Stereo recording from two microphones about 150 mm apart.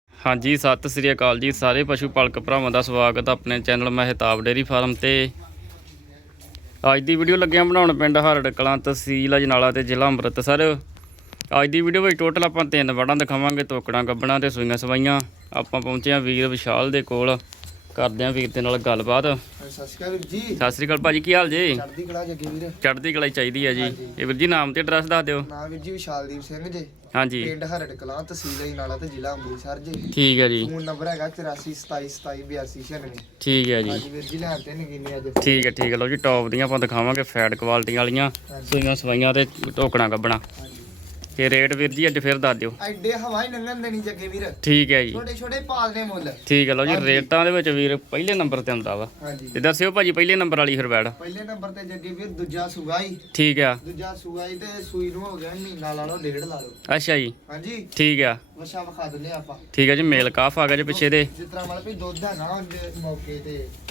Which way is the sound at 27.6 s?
25° left (ahead or behind).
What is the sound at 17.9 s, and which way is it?
Speech, 40° left (ahead or behind).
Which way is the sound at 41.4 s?
15° left (ahead or behind).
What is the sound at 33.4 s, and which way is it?
Speech, 30° left (ahead or behind).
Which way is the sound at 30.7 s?
Centre (ahead or behind).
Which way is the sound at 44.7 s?
10° left (ahead or behind).